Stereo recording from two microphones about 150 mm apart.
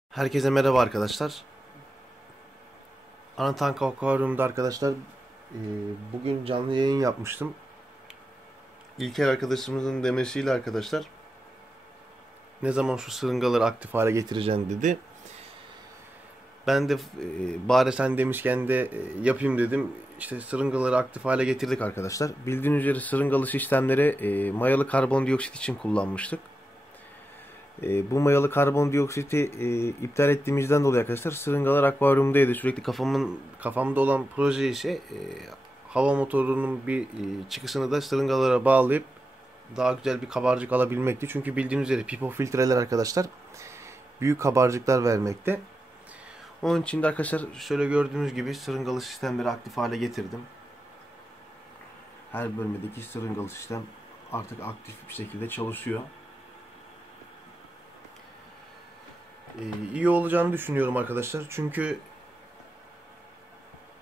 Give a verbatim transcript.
Herkese merhaba arkadaşlar. Anatank Akvaryum'da arkadaşlar e, bugün canlı yayın yapmıştım. İlker arkadaşımızın demesiyle arkadaşlar ne zaman şu sırıngaları aktif hale getireceğim dedi. Ben de e, bari sen demişken de e, yapayım dedim. İşte sırıngaları aktif hale getirdik arkadaşlar. Bildiğiniz üzere sırıngalı sistemleri e, mayalı karbondioksit için kullanmıştık. E, bu mayalı karbondioksiti e, iptal ettiğimizden dolayı arkadaşlar sırıngalar akvaryumdaydı. Sürekli kafamın kafamda olan proje ise e, hava motorunun bir e, çıkısını da sırıngalara bağlayıp daha güzel bir kabarcık alabilmekti. Çünkü bildiğiniz üzere pipo filtreler arkadaşlar büyük kabarcıklar vermekte. Onun için de arkadaşlar şöyle gördüğünüz gibi sırıngalı sistemleri aktif hale getirdim. Her bölmedeki sırıngalı sistem artık aktif bir şekilde çalışıyor. Ee, iyi olacağını düşünüyorum arkadaşlar. Çünkü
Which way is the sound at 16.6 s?
Centre (ahead or behind).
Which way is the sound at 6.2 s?
40° right (ahead or behind).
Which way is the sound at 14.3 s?
40° right (ahead or behind).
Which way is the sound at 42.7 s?
25° right (ahead or behind).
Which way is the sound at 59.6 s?
10° right (ahead or behind).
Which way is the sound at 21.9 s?
20° left (ahead or behind).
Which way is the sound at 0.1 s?
Centre (ahead or behind).